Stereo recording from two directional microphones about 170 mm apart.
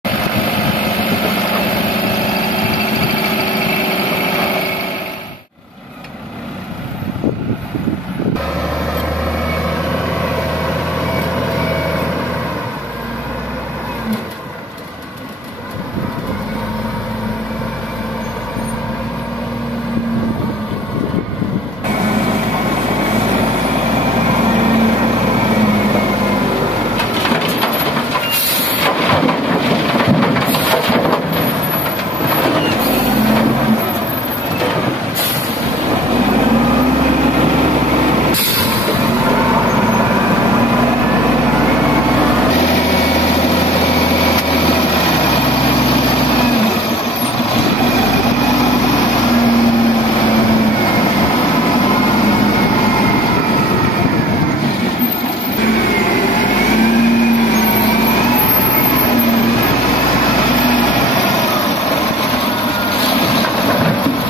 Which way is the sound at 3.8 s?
30° left (ahead or behind).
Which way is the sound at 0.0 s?
30° left (ahead or behind).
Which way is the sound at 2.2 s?
45° left (ahead or behind).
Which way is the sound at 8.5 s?
Centre (ahead or behind).